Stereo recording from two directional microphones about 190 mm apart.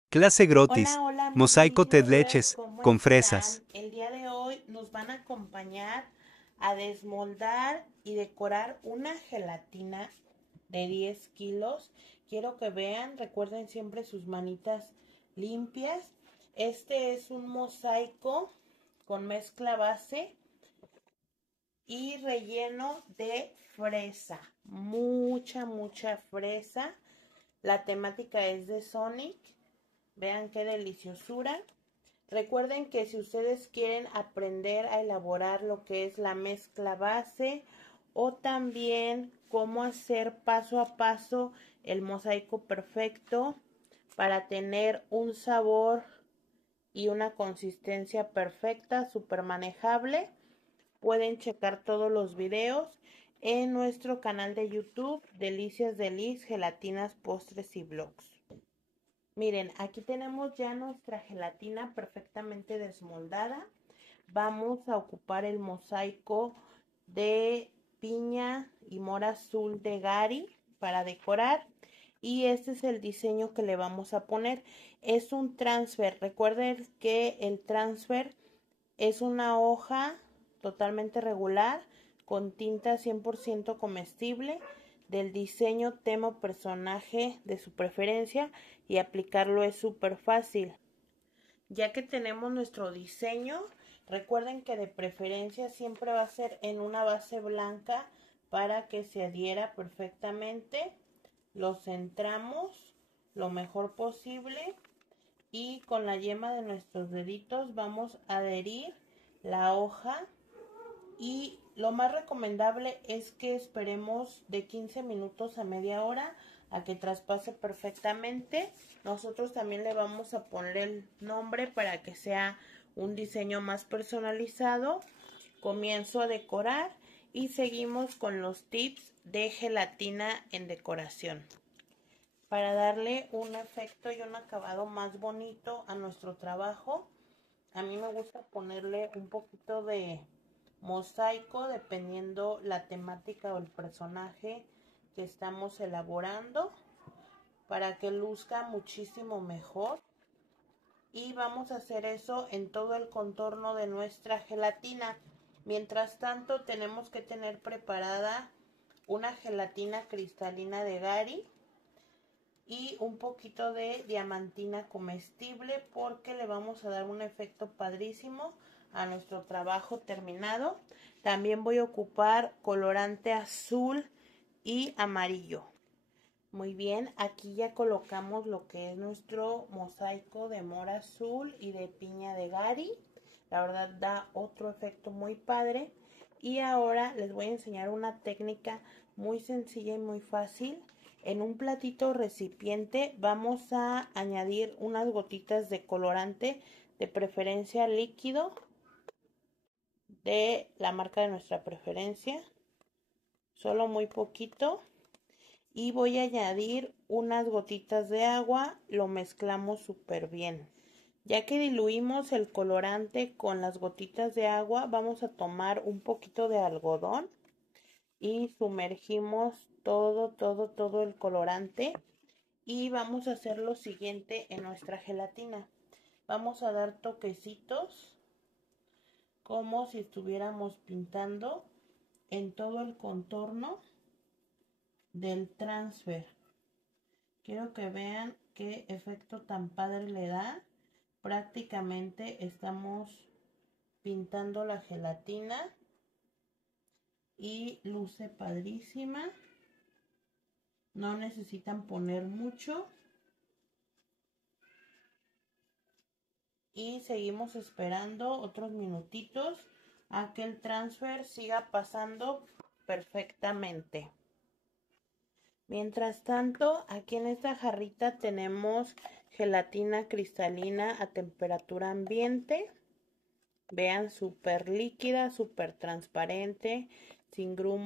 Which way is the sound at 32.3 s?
25° left (ahead or behind).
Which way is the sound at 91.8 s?
Centre (ahead or behind).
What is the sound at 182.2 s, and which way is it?
Speech, 25° left (ahead or behind).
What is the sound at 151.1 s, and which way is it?
Speech, 15° right (ahead or behind).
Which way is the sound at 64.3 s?
5° right (ahead or behind).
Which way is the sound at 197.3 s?
Centre (ahead or behind).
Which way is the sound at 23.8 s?
Centre (ahead or behind).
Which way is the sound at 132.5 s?
5° left (ahead or behind).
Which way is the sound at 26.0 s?
15° left (ahead or behind).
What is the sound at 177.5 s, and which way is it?
Speech, 15° left (ahead or behind).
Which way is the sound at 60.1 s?
10° left (ahead or behind).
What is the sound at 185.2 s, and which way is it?
Speech, 15° left (ahead or behind).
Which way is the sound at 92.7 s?
10° right (ahead or behind).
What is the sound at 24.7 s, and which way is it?
Speech, 10° right (ahead or behind).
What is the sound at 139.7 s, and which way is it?
Speech, 15° right (ahead or behind).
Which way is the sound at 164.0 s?
15° right (ahead or behind).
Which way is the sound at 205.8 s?
15° left (ahead or behind).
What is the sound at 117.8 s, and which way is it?
Speech, 5° right (ahead or behind).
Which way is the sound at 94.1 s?
30° right (ahead or behind).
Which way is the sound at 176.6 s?
Centre (ahead or behind).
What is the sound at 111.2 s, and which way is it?
Speech, 30° right (ahead or behind).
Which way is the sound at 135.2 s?
15° right (ahead or behind).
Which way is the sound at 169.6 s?
5° right (ahead or behind).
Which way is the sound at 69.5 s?
5° right (ahead or behind).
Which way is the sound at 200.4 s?
Centre (ahead or behind).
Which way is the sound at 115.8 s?
30° right (ahead or behind).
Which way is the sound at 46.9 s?
5° right (ahead or behind).